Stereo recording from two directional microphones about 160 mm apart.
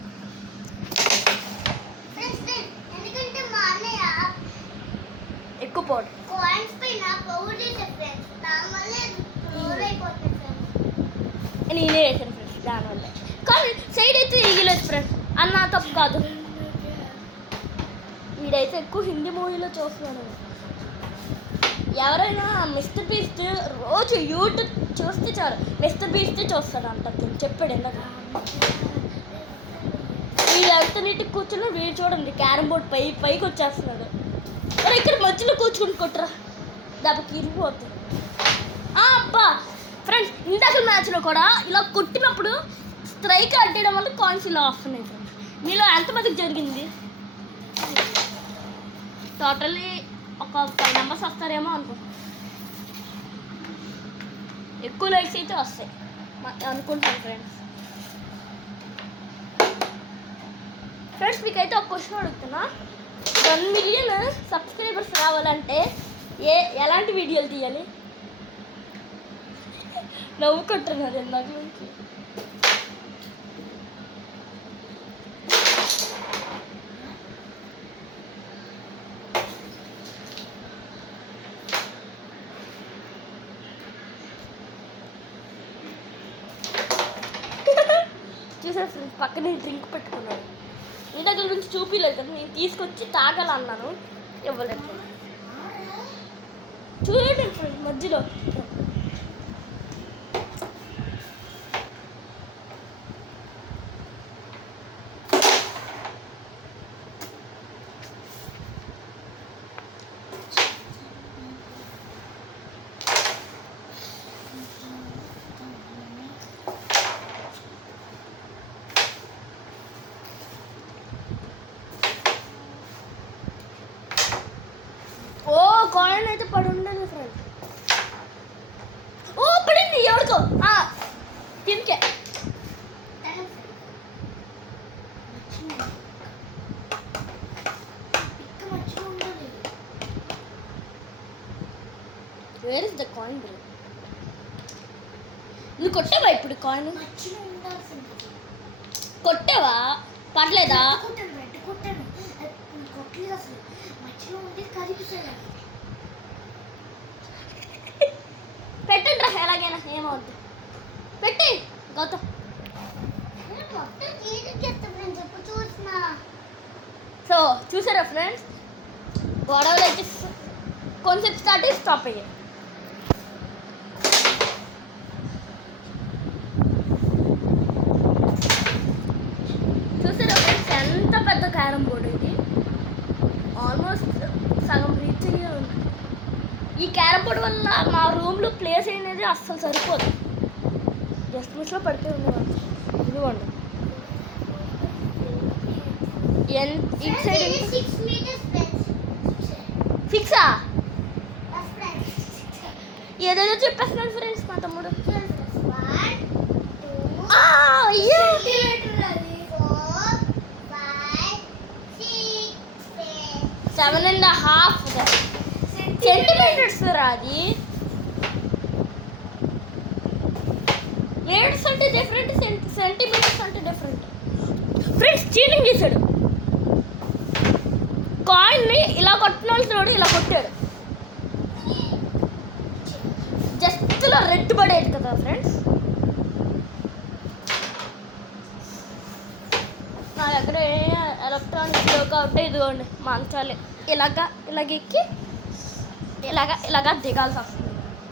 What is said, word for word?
ఎక్కువ powder coins పైన powder వేసే ఫ్రెండ్స్ దానివల్ల రోల్ అయిపోతుంది ఫ్రెండ్స్ నేనే వేసాను ఫ్రెండ్స్ దానివల్ల కానీ సైడ్ అయితే ఇగలేదు ఫ్రెండ్స్ అన్న తప్పు కాదు వీడైతే ఎక్కువ హిందీ మూవీలో చూస్తున్నాను ఎవరైనా మిస్టర్ బీస్ట్ రోజు యూట్యూబ్ చూస్తే చాలు మిస్టర్ బీస్టే చూస్తాడు అంట చెప్పాడు ఎందుకు వీడు ఎంత నీటికి కూర్చున్నా వీడు చూడండి క్యారమ్ బోర్డ్ పై పైకి వచ్చేస్తున్నాడు మరి ఇక్కడ మధ్యలో కూర్చుని కొట్టరా దెబ్బకి ఇరిగిపోతుంది అబ్బా ఫ్రెండ్స్ ఇందాక మ్యాచ్లో కూడా ఇలా కొట్టినప్పుడు స్ట్రైక్ అడ్డడం వల్ల కాయిన్స్ ఇలా వస్తున్నాయి ఫ్రెండ్స్ మీలో ఎంతమందికి జరిగింది టోటల్లీ ఒక ఫైవ్ మెంబర్స్ వస్తారేమో అనుకుంటున్నాను ఎక్కువ లైక్స్ అయితే వస్తాయి అనుకుంటాను ఫ్రెండ్స్ ఫ్రెండ్స్ మీకైతే ఒక క్వశ్చన్ అడుగుతున్నా వన్ మిలియన్ సబ్స్క్రైబర్స్ రావాలంటే ఏ ఎలాంటి వీడియోలు తీయాలి నవ్వుకుంటున్నారు ఇందాక నుంచి చూసారు ఫ్రెండ్స్ పక్కనే డ్రింక్ పెట్టుకున్నాడు మీ దగ్గర నుంచి చూపిలేదు నేను తీసుకొచ్చి తాగాలన్నాను ఇవ్వలేదు చూడండి ఫ్రెండ్స్ మధ్యలో కాయిన్ అయితే పడి ఉండదు ఫ్రెండ్ ఓ పడింది ఎవరికో తింటే where is the coin bro నువ్వు కొట్టావా ఇప్పుడు కాయిన్ కొట్టావా పర్లేదా పెట్టండి రా ఎలాగైనా ఏమవుద్ది పెట్టి గౌతమ్ సో చూసారా ఫ్రెండ్స్ గొడవలు అయితే కొంచెం స్టార్ట్ అయ్యి స్టాప్ అయ్యాయి చూసారా ఫ్రెండ్స్ ఎంత పెద్ద క్యారమ్ బోర్డు ఇది ఆల్మోస్ట్ సగం రీచ్ అయ్యే ఉంటుంది ఈ క్యారమ్ బోర్డ్ వల్ల మా రూమ్లో ప్లేస్ అనేది అస్సలు సరిపోదు జస్ట్ మిస్లో పడితే ఉండేవాళ్ళు ఇదిగోండి ఇటు సైడ్ ఫిక్సా ఏదేదో చెప్పేస్తున్నాడు ఫ్రెండ్స్ మా తమ్ముడు సెవెన్ అండ్ హాఫ్ సెంటీమీటర్స్ అది మీటర్స్ అంటే డిఫరెంట్ సెంటీమీటర్స్ అంటే డిఫరెంట్ ఫ్రెండ్స్ చీటింగ్ చేశాడు కాయిన్ని ఇలా కొట్టినోడు ఇలా కొట్టాడు జస్ట్ ఇలా రెడ్ పడేది కదా ఫ్రెండ్స్ నా దగ్గర ఎలక్ట్రానిక్ కాబట్టి ఇదిగోండి మంచాలి ఇలాగా ఇలాగ ఎక్కి ఇలాగా ఇలాగా దిగాల్సి వస్తుంది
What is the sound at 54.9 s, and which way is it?
A woman's voice, 10° left (ahead or behind).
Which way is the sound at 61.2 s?
15° left (ahead or behind).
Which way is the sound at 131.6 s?
20° left (ahead or behind).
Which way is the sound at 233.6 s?
20° left (ahead or behind).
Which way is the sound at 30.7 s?
30° left (ahead or behind).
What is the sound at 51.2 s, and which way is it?
A woman's voice, 10° left (ahead or behind).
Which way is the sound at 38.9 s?
35° left (ahead or behind).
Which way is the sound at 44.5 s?
5° left (ahead or behind).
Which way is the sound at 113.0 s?
10° left (ahead or behind).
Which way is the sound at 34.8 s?
45° left (ahead or behind).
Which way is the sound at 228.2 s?
10° left (ahead or behind).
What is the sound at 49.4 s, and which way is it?
A woman's voice, centre (ahead or behind).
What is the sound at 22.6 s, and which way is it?
A woman's voice, 30° left (ahead or behind).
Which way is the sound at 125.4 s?
15° left (ahead or behind).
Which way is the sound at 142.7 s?
25° left (ahead or behind).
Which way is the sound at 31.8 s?
40° left (ahead or behind).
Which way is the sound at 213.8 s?
25° left (ahead or behind).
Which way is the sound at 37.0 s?
20° left (ahead or behind).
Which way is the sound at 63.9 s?
20° left (ahead or behind).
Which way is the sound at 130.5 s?
10° left (ahead or behind).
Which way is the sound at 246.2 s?
5° left (ahead or behind).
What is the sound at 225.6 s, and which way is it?
A woman's voice, 10° left (ahead or behind).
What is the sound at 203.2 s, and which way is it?
A woman's voice, 5° right (ahead or behind).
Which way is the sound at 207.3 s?
25° left (ahead or behind).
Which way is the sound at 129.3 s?
10° left (ahead or behind).